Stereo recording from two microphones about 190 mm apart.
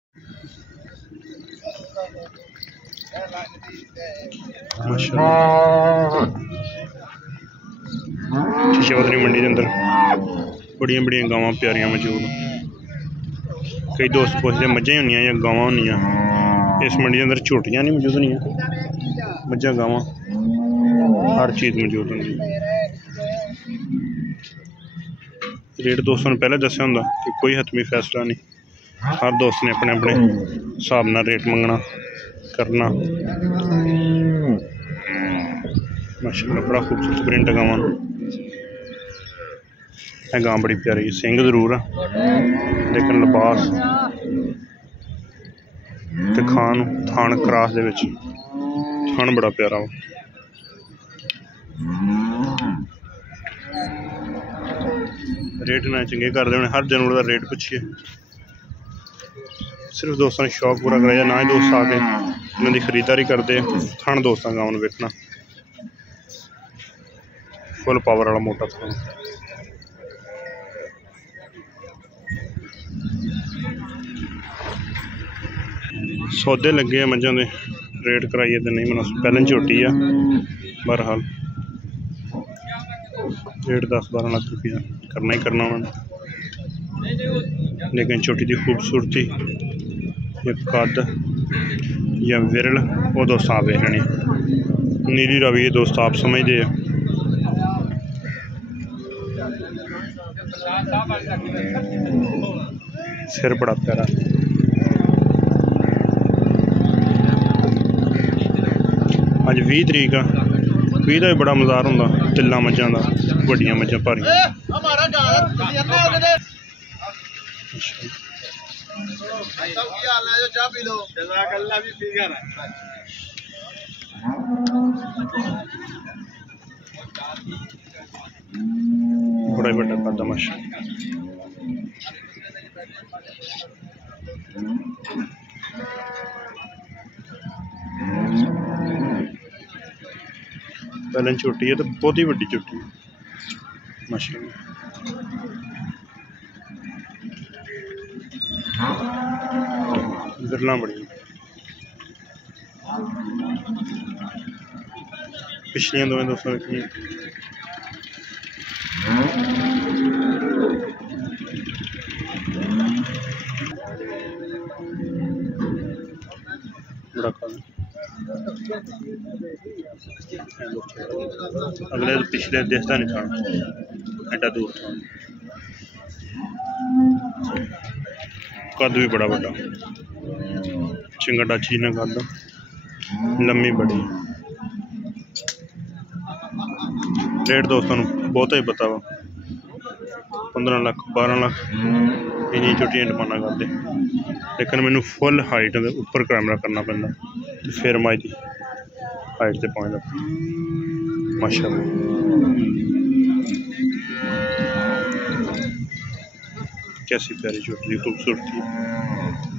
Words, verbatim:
शीशापतनी मंडी के अंदर बड़िया बड़िया गावां प्यारियां मौजूद। कई दोस्त पुछते मझां होंदियां या गावां होंदियां। इस मंडी के अंदर झोटियां नहीं मौजूद होंदियां, मझां गावां हर चीज़ मौजूद होंदी। रेट दोस्तों ने पहले दस्या होंदा कि कोई हतमी फैसला नहीं, हर दोस्त ने अपने अपने हिसाब नाल रेट मंगना करना। माशाअल्लाह बड़ा खूबसूरत प्रिंट गावां। यह गां बड़ी प्यारी, सिंग जरूर है लेकिन लिबास ते खान थान क्रास दे विच थान बड़ा प्यारा वा। रेट ना चंगे करते होने, हर जानवर का रेट पूछिए। सिर्फ दोस्तों ने शौक पूरा कराया, ना ही दोस्त आके उन्होंने खरीदारी करते थान दोस्तों गाँव वेखना। फुल पावर वाला मोटा थान। सौदे लगे हैं मझां दे, रेट कराइए तो नहीं मुनासिब। पहले झोटी है बहरहाल रेट दस बारह लाख रुपया करना ही करना उन्होंने, लेकिन छोटी की खूबसूरती या कद या विरल वो दोस्त आप देख लेनी। नीली रावी दोस्त आप समझते हैं। सिर बड़ा प्यारा, अज भी तरीक आ, भी का भी बड़ा मज़ार होंदा तिल्ला मझां दा, वड्डियां मझां भारी। बड़ा ही बड़ा कद माशा। पहले छोटी है तो बहुत ही बड़ी छोटी है माशाअल्लाह। विरला बड़ी पिछलियां दोवें दोस्तों देखिए। बड़ा अगले तो पिछले दिखता नहीं था, एडा दूर था। कद भी बड़ा बड़ा, चिंगड़ा चीज ने कद लम्मी बड़ी। रेट दोस्तों बहुत ही पता वा, पंद्रह लाख बारह लाख इन छोटियां डिमांडा करते, लेकिन मैनू फुल हाइट के उपर कैमरा करना पैंदा तो फिर मैं हाइट से पहुँचता माशाअल्लाह। कैसी प्यारी छोटी खूबसूरती।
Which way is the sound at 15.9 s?
45° left (ahead or behind).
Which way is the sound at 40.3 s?
5° right (ahead or behind).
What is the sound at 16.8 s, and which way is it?
Speech, centre (ahead or behind).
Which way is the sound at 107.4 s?
40° left (ahead or behind).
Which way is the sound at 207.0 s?
5° left (ahead or behind).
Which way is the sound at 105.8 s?
35° left (ahead or behind).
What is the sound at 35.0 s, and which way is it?
Wild animals, 50° right (ahead or behind).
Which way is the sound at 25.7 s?
5° right (ahead or behind).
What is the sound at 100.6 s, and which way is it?
Speech, 45° left (ahead or behind).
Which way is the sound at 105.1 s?
35° left (ahead or behind).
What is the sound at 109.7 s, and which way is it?
Speech, centre (ahead or behind).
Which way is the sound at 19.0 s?
20° left (ahead or behind).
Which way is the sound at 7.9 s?
55° right (ahead or behind).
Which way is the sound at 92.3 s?
Centre (ahead or behind).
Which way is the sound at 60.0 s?
10° right (ahead or behind).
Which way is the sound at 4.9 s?
Centre (ahead or behind).